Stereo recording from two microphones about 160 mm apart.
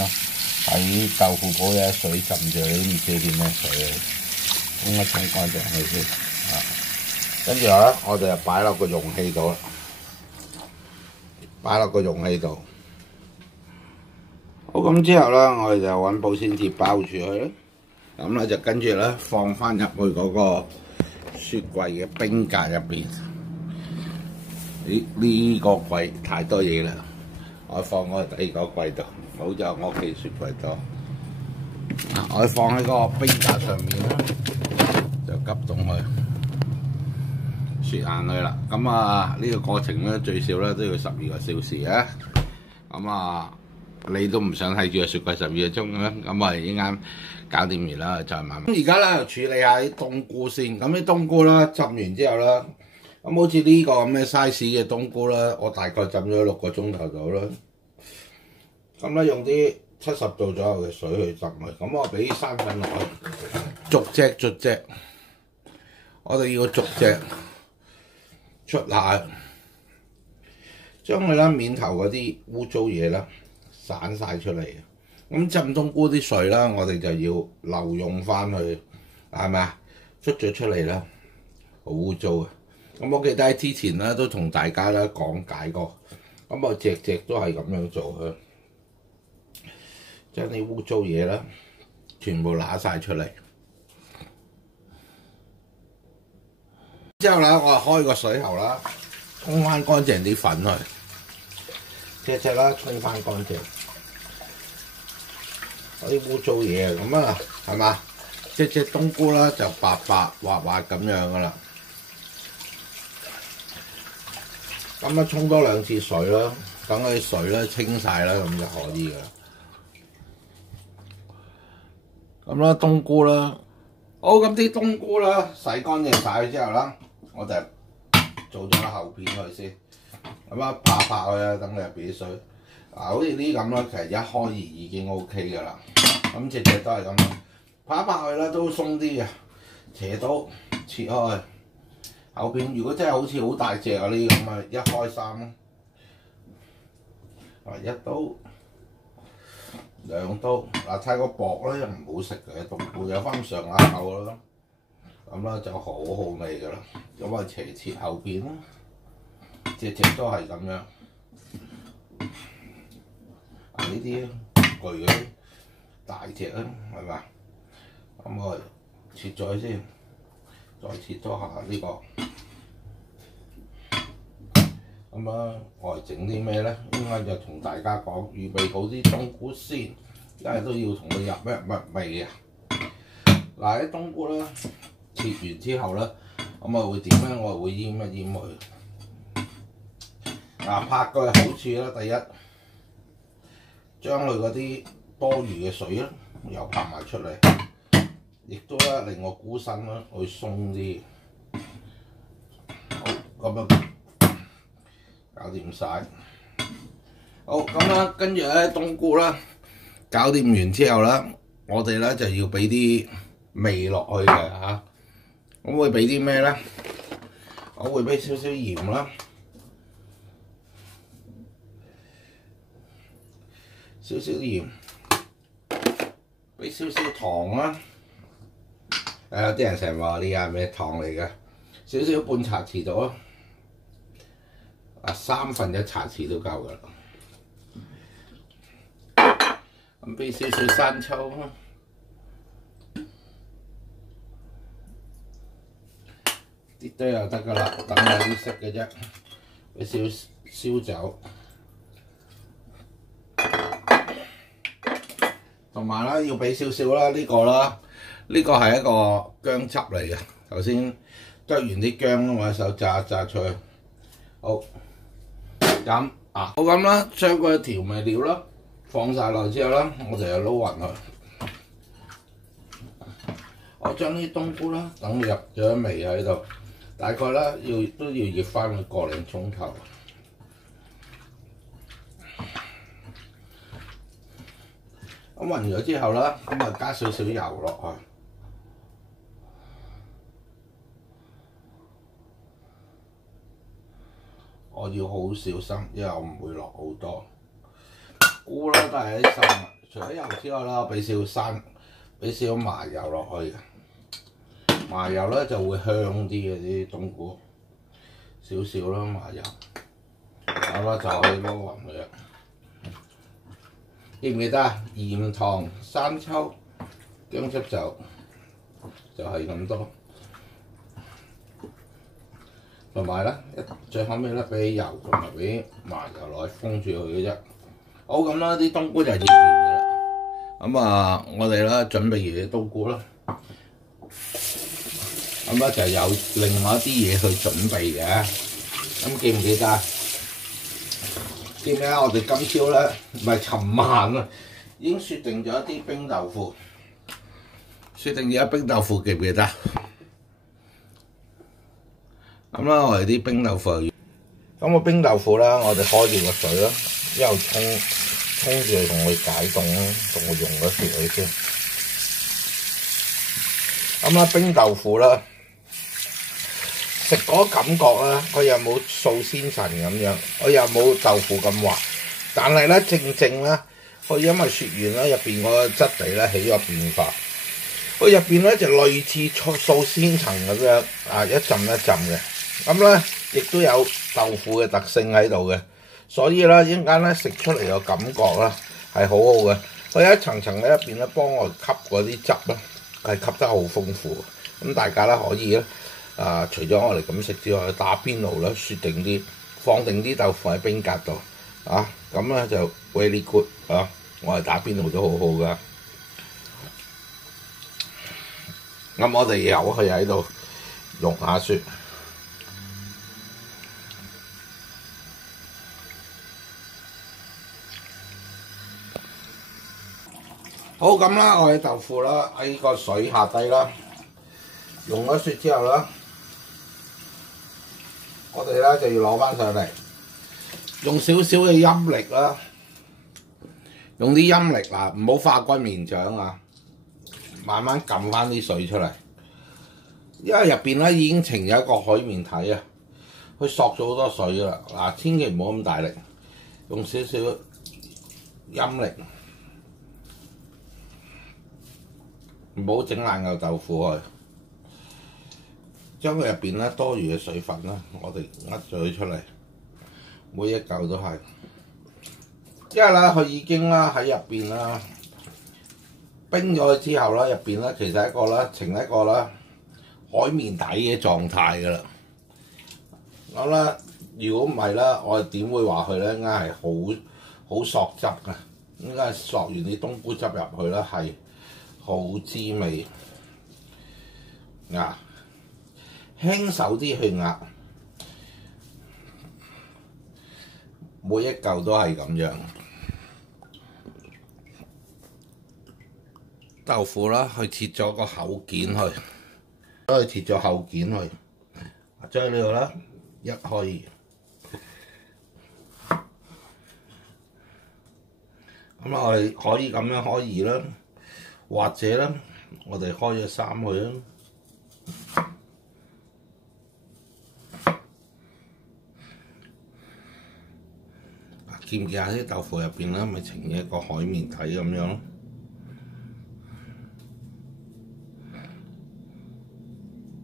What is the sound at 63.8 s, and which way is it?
Speech, 80° right.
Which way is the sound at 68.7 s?
70° right (ahead or behind).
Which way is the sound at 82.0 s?
50° right (ahead or behind).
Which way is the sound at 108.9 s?
70° right (ahead or behind).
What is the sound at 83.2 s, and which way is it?
Speech, 65° right (ahead or behind).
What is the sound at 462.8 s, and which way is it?
Speech, 40° right (ahead or behind).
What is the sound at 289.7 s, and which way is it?
Gasp, centre (ahead or behind).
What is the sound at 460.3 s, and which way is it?
Speech, 40° right (ahead or behind).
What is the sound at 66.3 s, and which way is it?
Speech, 75° right (ahead or behind).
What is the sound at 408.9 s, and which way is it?
Speech, 10° left (ahead or behind).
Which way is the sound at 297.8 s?
Centre (ahead or behind).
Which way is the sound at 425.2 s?
20° right (ahead or behind).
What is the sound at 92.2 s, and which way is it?
Speech, 65° right (ahead or behind).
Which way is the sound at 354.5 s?
10° left (ahead or behind).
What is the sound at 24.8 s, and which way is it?
Speech, 15° right (ahead or behind).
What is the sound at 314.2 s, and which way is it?
Speech, centre (ahead or behind).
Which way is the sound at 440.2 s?
40° right (ahead or behind).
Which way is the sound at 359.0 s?
15° left (ahead or behind).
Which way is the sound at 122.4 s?
35° right (ahead or behind).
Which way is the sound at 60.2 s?
Centre (ahead or behind).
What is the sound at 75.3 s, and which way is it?
Speech, 65° right (ahead or behind).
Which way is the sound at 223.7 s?
Centre (ahead or behind).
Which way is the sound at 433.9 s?
75° right (ahead or behind).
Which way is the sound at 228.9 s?
Centre (ahead or behind).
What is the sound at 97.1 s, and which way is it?
Speech, 70° right (ahead or behind).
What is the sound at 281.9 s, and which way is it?
Bathtub, centre (ahead or behind).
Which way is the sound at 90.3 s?
50° right (ahead or behind).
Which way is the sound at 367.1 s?
10° left (ahead or behind).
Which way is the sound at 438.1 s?
45° right (ahead or behind).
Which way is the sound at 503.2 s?
70° right (ahead or behind).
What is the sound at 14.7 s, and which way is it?
Speech, 5° right (ahead or behind).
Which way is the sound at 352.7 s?
Centre (ahead or behind).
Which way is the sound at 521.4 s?
75° right (ahead or behind).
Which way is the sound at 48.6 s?
75° right (ahead or behind).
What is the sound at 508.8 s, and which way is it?
Speech, 75° right (ahead or behind).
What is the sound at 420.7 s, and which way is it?
Speech, 50° right (ahead or behind).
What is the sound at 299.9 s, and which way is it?
Speech, centre (ahead or behind).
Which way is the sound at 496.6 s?
65° right (ahead or behind).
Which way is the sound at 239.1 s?
Centre (ahead or behind).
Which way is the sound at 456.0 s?
50° right (ahead or behind).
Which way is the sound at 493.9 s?
40° right (ahead or behind).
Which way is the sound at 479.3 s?
30° right (ahead or behind).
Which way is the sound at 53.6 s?
65° right (ahead or behind).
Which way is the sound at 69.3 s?
65° right (ahead or behind).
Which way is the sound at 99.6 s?
55° right (ahead or behind).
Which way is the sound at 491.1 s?
35° right (ahead or behind).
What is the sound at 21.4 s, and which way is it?
Speech, 10° right (ahead or behind).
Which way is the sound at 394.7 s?
5° left (ahead or behind).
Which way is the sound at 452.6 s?
40° right (ahead or behind).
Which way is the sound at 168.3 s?
Centre (ahead or behind).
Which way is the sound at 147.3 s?
Centre (ahead or behind).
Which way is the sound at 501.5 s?
70° right (ahead or behind).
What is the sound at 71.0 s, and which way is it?
Speech, 55° right (ahead or behind).